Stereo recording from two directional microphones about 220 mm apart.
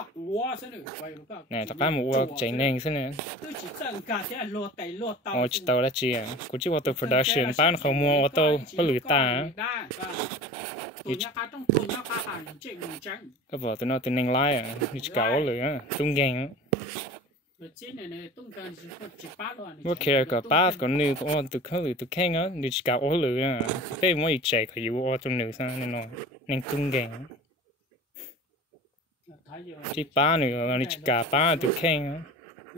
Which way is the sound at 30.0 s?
25° left (ahead or behind).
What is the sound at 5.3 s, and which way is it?
Speech, 30° left (ahead or behind).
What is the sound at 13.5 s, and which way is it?
Speech, 30° left (ahead or behind).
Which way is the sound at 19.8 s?
25° left (ahead or behind).